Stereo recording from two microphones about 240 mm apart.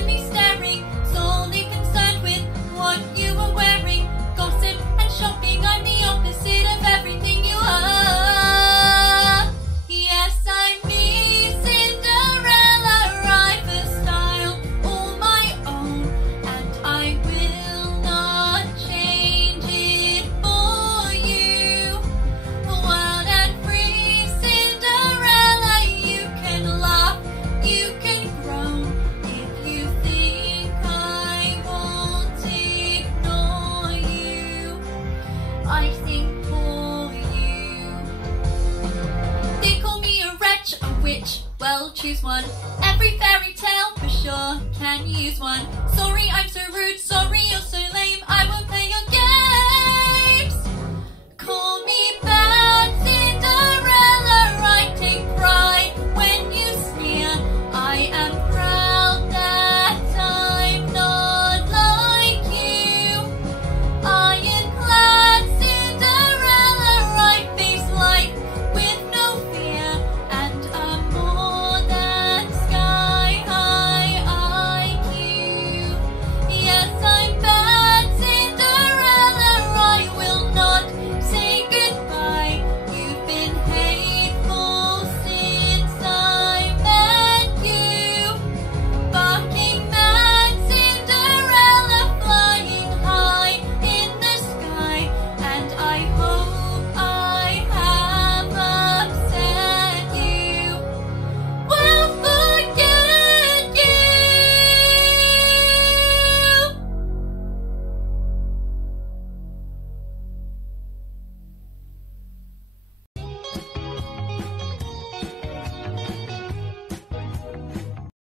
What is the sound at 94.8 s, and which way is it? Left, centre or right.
Music, centre.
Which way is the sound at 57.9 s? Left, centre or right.
Centre.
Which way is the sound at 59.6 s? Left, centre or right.
Centre.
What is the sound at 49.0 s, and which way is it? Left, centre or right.
Music, centre.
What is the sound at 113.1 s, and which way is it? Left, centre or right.
Music, centre.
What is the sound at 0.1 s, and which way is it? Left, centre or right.
Music, centre.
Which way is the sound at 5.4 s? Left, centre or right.
Centre.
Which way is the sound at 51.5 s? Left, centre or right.
Centre.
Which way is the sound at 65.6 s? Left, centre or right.
Centre.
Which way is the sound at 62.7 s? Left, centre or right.
Centre.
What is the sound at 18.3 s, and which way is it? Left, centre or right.
Music, centre.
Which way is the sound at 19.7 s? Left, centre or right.
Centre.